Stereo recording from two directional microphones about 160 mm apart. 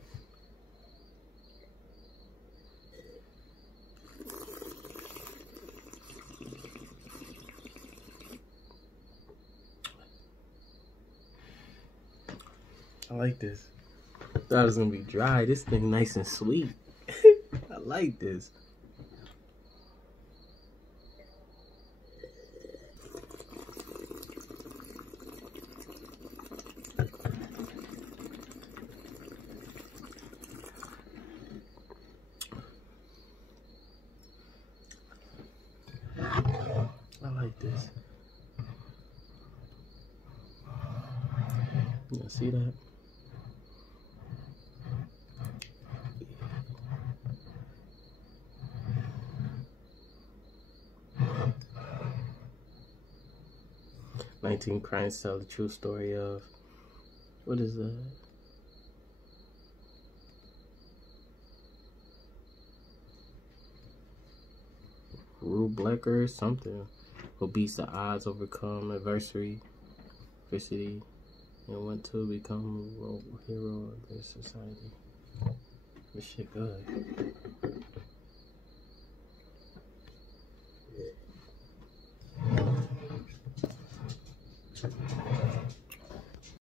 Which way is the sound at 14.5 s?
20° right (ahead or behind).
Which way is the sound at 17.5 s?
Centre (ahead or behind).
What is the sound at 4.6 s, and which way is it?
Boiling, 15° left (ahead or behind).